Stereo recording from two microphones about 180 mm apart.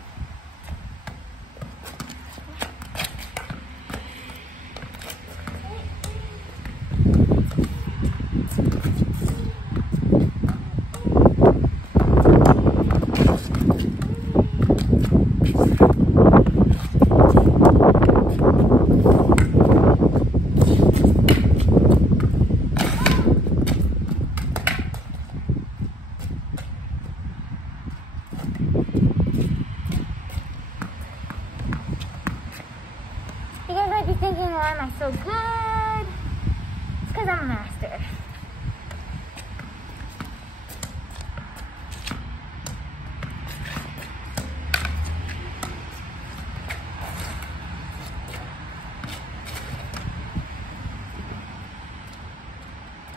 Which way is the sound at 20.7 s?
30° right (ahead or behind).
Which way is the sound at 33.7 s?
10° right (ahead or behind).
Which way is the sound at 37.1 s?
5° right (ahead or behind).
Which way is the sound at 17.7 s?
20° left (ahead or behind).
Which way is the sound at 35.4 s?
5° right (ahead or behind).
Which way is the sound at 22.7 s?
Centre (ahead or behind).